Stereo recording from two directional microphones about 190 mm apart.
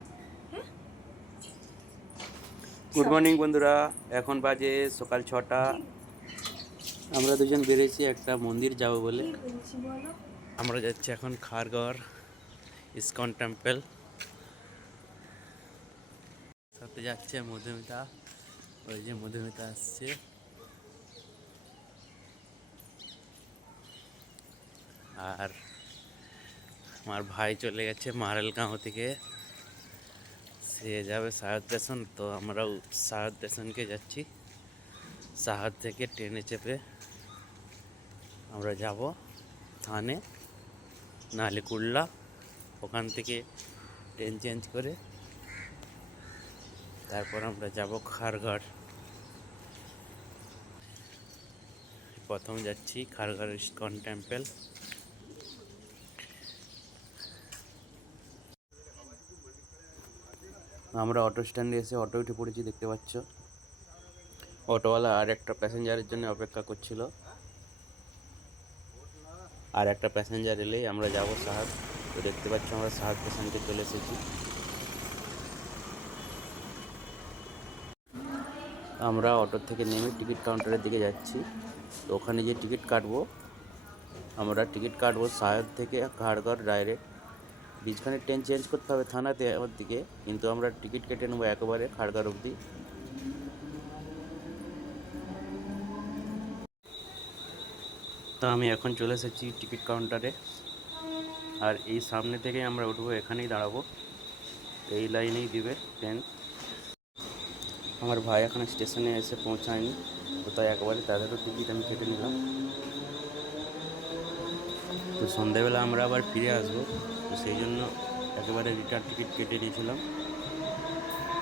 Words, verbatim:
Good morning বন্ধুরা, এখন বাজে সকাল ছটা। আমরা দুজন বেরিয়েছি একটা মন্দির যাব বলে। আমরা যাচ্ছি এখন খারঘর ইসকন টেম্পল। সাথে যাচ্ছে মধুমিতা, ওই যে মধুমিতা আসছে। আর আমার ভাই চলে গেছে মারেলগাঁও থেকে, সে যাবে সাহাদ স্টেশন। তো আমরাও সাহাদ স্টেশনকে যাচ্ছি। সাহাদ থেকে ট্রেনে চেপে আমরা যাব থানে, নাহলে কুল্লা। ওখান থেকে ট্রেন চেঞ্জ করে তারপর আমরা যাব খারঘর। প্রথম যাচ্ছি খারঘর ইসকন টেম্পল। আমরা অটো স্ট্যান্ডে এসে অটো উঠে পড়েছি, দেখতে পাচ্ছ। অটোওয়ালা আর একটা প্যাসেঞ্জারের জন্য অপেক্ষা করছিল। আর একটা প্যাসেঞ্জার এলেই আমরা যাব সাহাদ। তো দেখতে পাচ্ছ আমরা সাহাদ স্টেশনকে চলে এসেছি। আমরা অটো থেকে নেমে টিকিট কাউন্টারের দিকে যাচ্ছি। তো ওখানে যে টিকিট কাটবো, আমরা টিকিট কাটবো সাহাদ থেকে খারঘর ডাইরেক্ট। বীজখানে ট্রেন চেঞ্জ করতে হবে থানাতে আমার দিকে, কিন্তু আমরা টিকিট কেটে নেবো একেবারে খারঘর অবধি। তো আমি এখন চলে এসেছি টিকিট কাউন্টারে। আর এই সামনে থেকে আমরা উঠবো, এখানেই দাঁড়াবো, এই লাইনেই দিবে ট্রেন। আমার ভাই এখন স্টেশনে এসে পৌঁছায়নি, তো তাই একেবারে তাদেরও টিকিট আমি কেটে নিলাম। তো সন্ধ্যাবেলা আমরা আবার ফিরে আসবো, তো সেই জন্য একেবারে রিটার্ন টিকিট কেটে নিয়েছিলাম।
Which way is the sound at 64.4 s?
20° right (ahead or behind).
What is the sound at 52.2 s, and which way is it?
Speech, 10° left (ahead or behind).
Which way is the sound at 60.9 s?
15° right (ahead or behind).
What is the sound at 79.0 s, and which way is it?
Speech, 20° right (ahead or behind).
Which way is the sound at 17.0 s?
5° right (ahead or behind).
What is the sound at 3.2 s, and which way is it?
Speech, 10° right (ahead or behind).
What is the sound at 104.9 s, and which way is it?
Speech, 5° right (ahead or behind).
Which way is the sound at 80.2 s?
20° right (ahead or behind).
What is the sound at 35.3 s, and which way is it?
Speech, 5° left (ahead or behind).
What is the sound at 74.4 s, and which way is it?
Vehicle, 20° right (ahead or behind).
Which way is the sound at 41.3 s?
10° left (ahead or behind).